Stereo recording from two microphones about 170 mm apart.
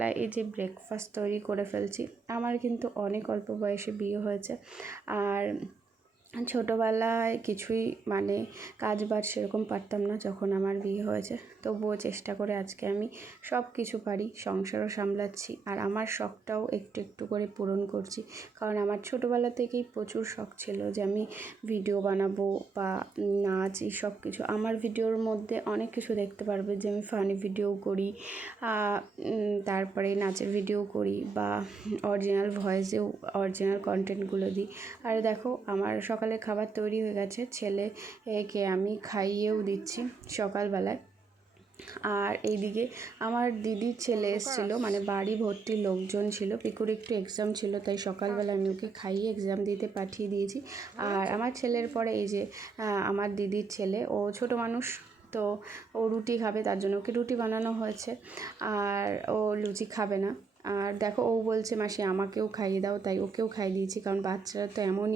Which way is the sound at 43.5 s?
20° right (ahead or behind).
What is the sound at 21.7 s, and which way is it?
Speech, 15° right (ahead or behind).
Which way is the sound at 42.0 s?
15° right (ahead or behind).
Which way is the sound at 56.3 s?
20° right (ahead or behind).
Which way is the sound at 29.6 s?
15° right (ahead or behind).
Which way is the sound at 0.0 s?
10° right (ahead or behind).